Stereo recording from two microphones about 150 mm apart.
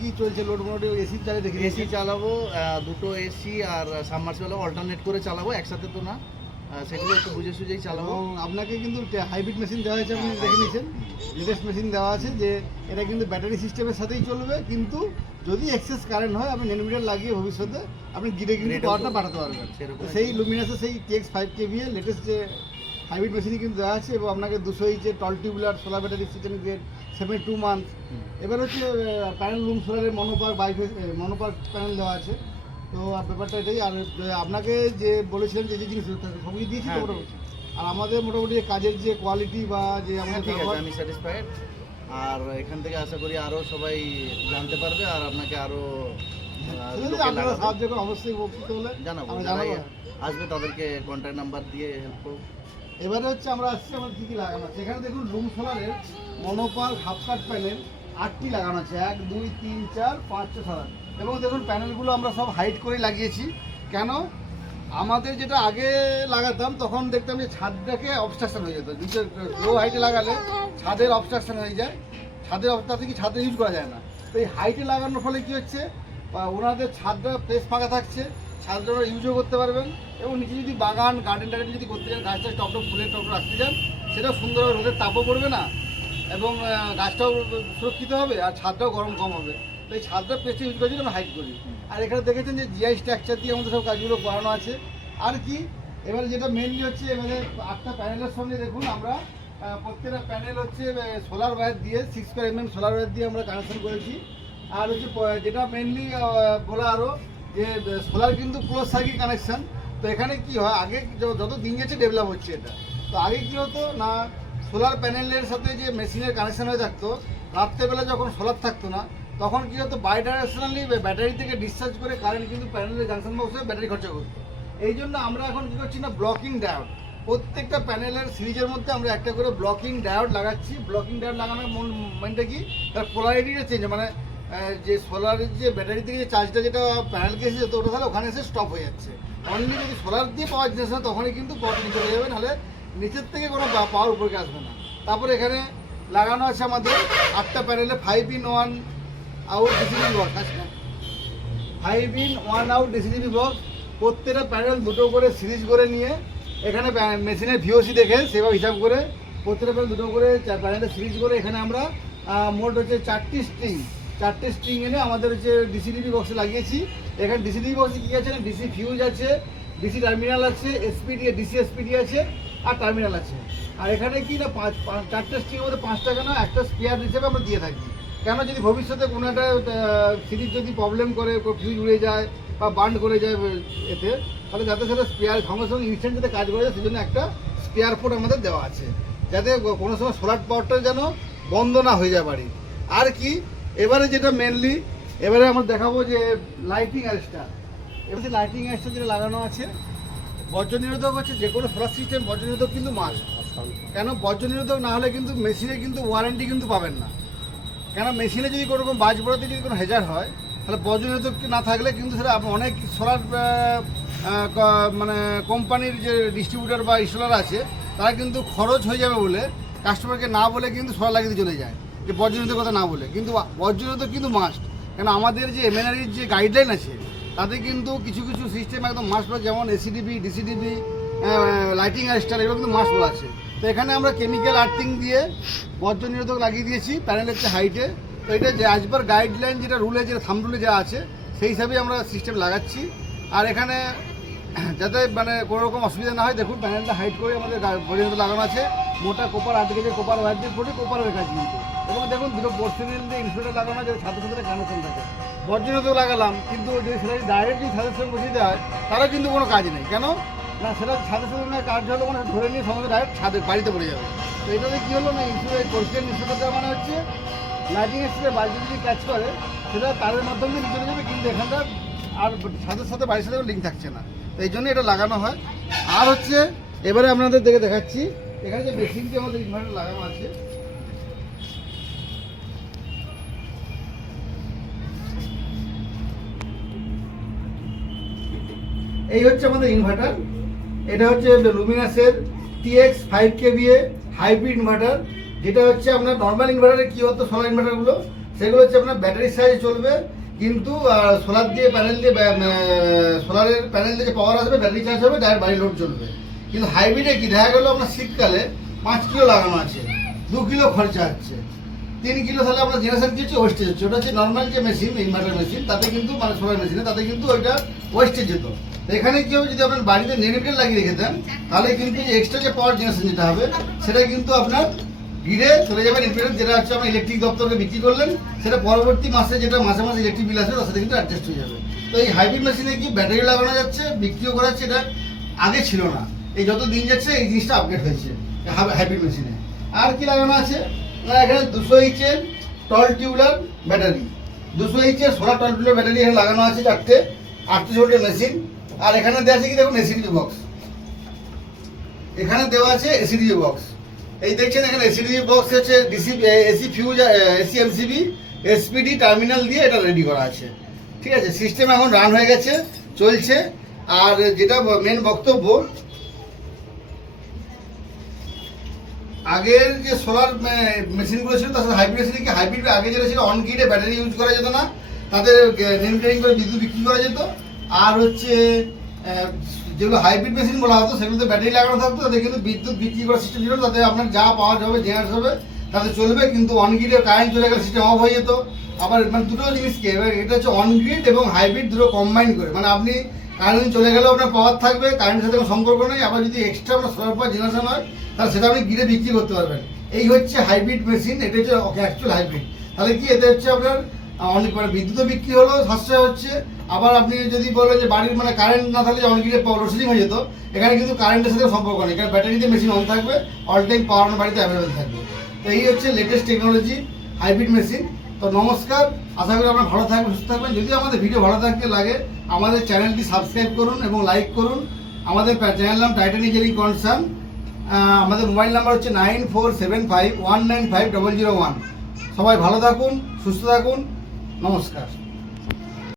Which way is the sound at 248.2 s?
30° right (ahead or behind).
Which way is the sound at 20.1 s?
20° right (ahead or behind).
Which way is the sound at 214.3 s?
30° right (ahead or behind).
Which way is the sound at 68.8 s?
5° right (ahead or behind).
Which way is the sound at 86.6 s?
10° right (ahead or behind).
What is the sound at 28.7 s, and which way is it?
Speech, 5° right (ahead or behind).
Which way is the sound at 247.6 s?
10° right (ahead or behind).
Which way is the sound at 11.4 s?
20° right (ahead or behind).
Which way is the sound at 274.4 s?
Centre (ahead or behind).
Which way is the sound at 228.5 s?
10° right (ahead or behind).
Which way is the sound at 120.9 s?
10° right (ahead or behind).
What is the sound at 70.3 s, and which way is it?
Speech, 30° right (ahead or behind).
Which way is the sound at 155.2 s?
25° right (ahead or behind).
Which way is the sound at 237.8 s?
Centre (ahead or behind).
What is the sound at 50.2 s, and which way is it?
Speech, centre (ahead or behind).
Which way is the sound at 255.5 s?
10° right (ahead or behind).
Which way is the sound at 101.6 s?
15° right (ahead or behind).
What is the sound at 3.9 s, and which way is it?
Speech, centre (ahead or behind).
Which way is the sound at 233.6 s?
10° right (ahead or behind).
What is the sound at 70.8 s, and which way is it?
Speech, 15° right (ahead or behind).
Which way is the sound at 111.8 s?
15° right (ahead or behind).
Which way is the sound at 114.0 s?
15° right (ahead or behind).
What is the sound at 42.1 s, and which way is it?
Speech, centre (ahead or behind).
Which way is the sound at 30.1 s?
25° right (ahead or behind).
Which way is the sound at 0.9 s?
20° right (ahead or behind).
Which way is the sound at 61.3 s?
10° left (ahead or behind).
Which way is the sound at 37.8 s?
25° right (ahead or behind).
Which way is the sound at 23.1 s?
25° right (ahead or behind).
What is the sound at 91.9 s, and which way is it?
A man's voice, 15° right (ahead or behind).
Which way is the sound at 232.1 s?
Centre (ahead or behind).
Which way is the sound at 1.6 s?
5° left (ahead or behind).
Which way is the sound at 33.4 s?
25° right (ahead or behind).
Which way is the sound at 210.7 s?
25° right (ahead or behind).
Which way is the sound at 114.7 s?
15° right (ahead or behind).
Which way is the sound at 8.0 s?
25° right (ahead or behind).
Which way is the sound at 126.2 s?
15° right (ahead or behind).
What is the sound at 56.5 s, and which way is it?
A man's voice, 15° right (ahead or behind).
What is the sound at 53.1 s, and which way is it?
Speech, 25° right (ahead or behind).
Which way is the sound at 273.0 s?
Centre (ahead or behind).